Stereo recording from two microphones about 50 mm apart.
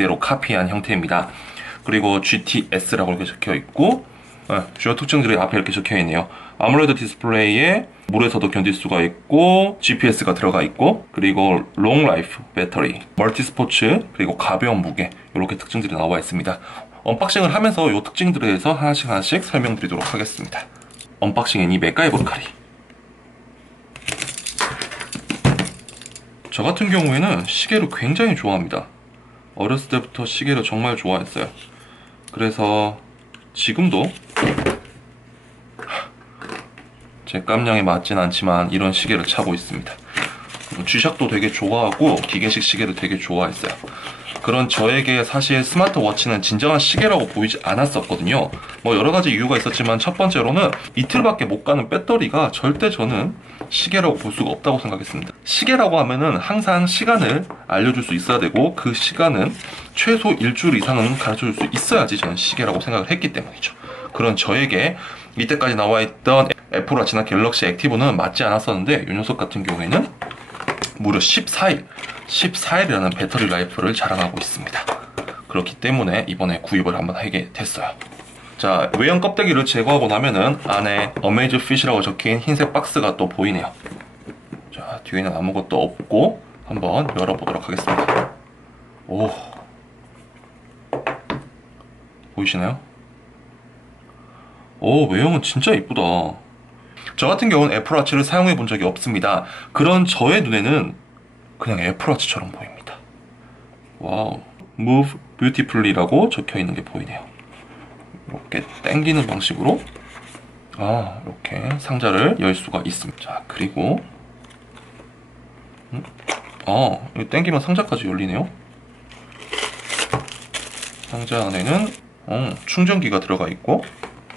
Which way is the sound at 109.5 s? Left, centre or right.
Centre.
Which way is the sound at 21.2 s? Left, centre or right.
Centre.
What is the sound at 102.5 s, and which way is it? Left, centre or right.
Speech, centre.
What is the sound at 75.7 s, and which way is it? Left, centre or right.
Speech, centre.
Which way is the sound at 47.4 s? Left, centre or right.
Right.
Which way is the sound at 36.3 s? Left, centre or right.
Centre.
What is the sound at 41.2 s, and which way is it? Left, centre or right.
Speech, centre.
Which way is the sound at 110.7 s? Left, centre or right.
Centre.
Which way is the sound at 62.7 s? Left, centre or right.
Right.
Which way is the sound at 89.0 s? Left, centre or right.
Centre.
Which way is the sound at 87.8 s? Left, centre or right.
Centre.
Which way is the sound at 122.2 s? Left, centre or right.
Centre.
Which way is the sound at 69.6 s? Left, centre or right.
Centre.